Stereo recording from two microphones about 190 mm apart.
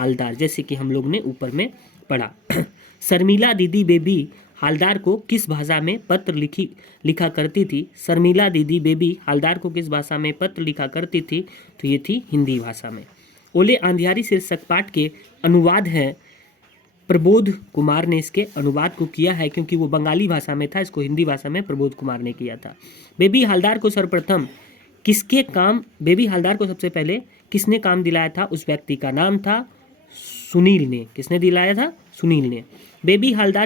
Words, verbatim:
हालदार, जैसे कि हम लोग ने ऊपर में पढ़ा। शर्मिला दीदी बेबी हालदार को किस भाषा में पत्र लिखी लिखा करती थी? शर्मिला दीदी बेबी हालदार को किस भाषा में पत्र लिखा करती थी? तो ये थी हिंदी भाषा में। ओले अंधियारी शीर्षक पाठ के अनुवाद है, प्रबोध कुमार ने इसके अनुवाद को किया है, क्योंकि वो बंगाली भाषा में था, इसको हिंदी भाषा में प्रबोध कुमार ने किया था। बेबी हालदार को सर्वप्रथम किसके काम बेबी हालदार को सबसे पहले किसने काम दिलाया था? उस व्यक्ति का नाम था सुनील ने। किसने दिलाया था? सुनील ने। बेबी हालदार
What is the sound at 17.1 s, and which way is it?
Speech, 65° left (ahead or behind).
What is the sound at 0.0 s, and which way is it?
Speech, 50° left (ahead or behind).